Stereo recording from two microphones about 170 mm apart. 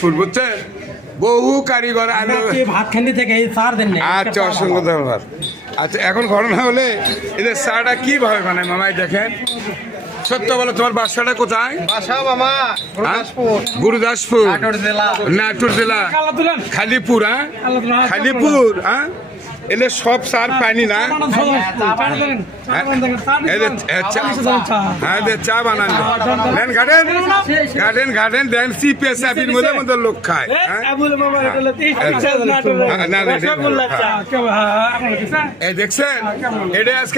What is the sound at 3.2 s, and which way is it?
A man's voice, 30° left (ahead or behind).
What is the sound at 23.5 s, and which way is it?
A man's voice, 5° left (ahead or behind).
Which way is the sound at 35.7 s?
15° left (ahead or behind).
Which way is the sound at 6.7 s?
25° right (ahead or behind).